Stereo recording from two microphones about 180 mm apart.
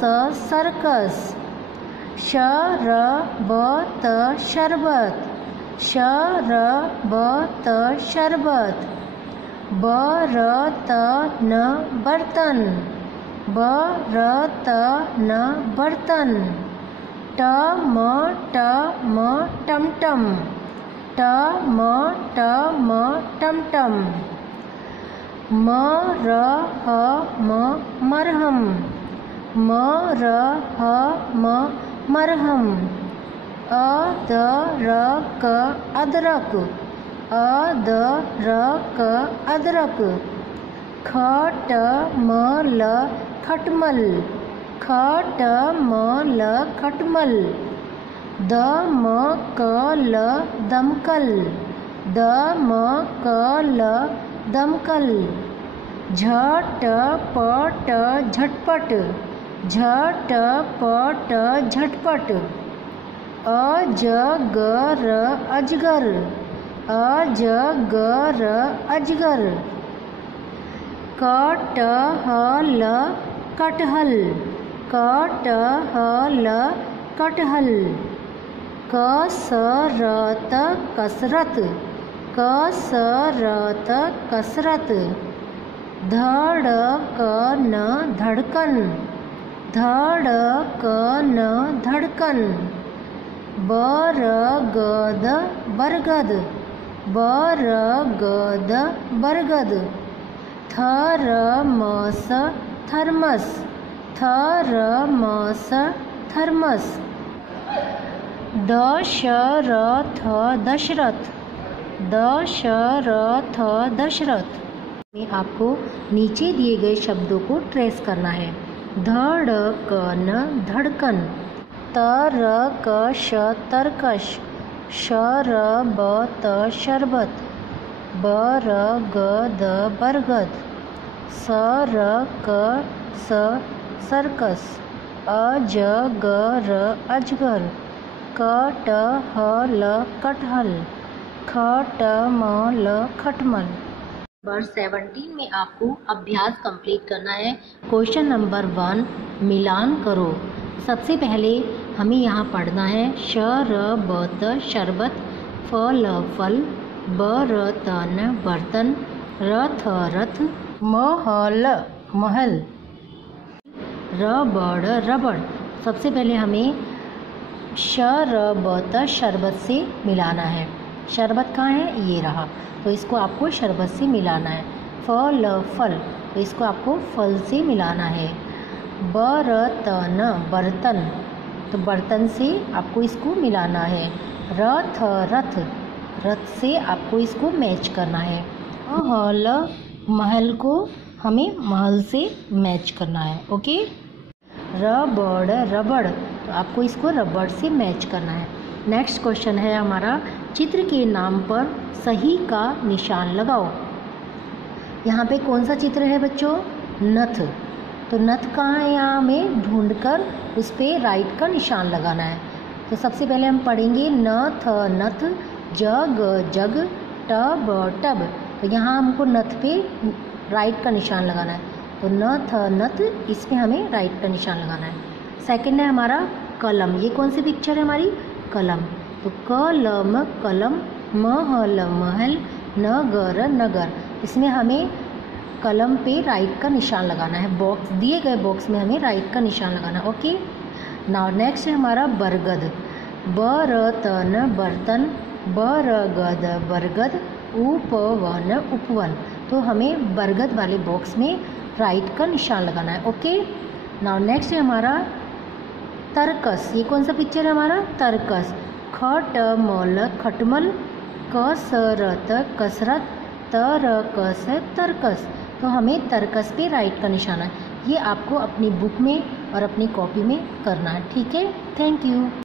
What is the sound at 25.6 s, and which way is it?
A woman's voice, 15° right (ahead or behind).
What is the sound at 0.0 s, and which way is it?
A woman's voice, 15° right (ahead or behind).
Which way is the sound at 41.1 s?
15° right (ahead or behind).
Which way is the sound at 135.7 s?
15° right (ahead or behind).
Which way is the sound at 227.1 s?
15° right (ahead or behind).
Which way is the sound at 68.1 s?
15° right (ahead or behind).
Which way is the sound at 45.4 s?
20° right (ahead or behind).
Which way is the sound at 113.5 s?
10° right (ahead or behind).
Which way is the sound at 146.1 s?
5° right (ahead or behind).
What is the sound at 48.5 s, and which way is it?
A woman's voice, 20° right (ahead or behind).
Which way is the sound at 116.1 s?
15° right (ahead or behind).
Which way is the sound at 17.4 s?
15° right (ahead or behind).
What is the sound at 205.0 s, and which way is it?
A woman's voice, 15° right (ahead or behind).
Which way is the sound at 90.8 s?
15° right (ahead or behind).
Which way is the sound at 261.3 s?
15° right (ahead or behind).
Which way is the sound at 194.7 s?
15° right (ahead or behind).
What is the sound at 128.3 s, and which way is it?
Speech, 15° right (ahead or behind).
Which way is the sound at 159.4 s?
5° right (ahead or behind).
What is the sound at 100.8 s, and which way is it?
Speech, 15° right (ahead or behind).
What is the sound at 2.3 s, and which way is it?
A woman's voice, 15° right (ahead or behind).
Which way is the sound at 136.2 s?
20° right (ahead or behind).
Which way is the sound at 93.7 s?
20° right (ahead or behind).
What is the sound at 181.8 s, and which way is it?
A woman's voice, 15° right (ahead or behind).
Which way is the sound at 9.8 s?
15° right (ahead or behind).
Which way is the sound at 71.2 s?
15° right (ahead or behind).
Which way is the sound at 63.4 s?
15° right (ahead or behind).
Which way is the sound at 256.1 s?
15° right (ahead or behind).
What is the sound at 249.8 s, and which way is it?
A woman's voice, 20° right (ahead or behind).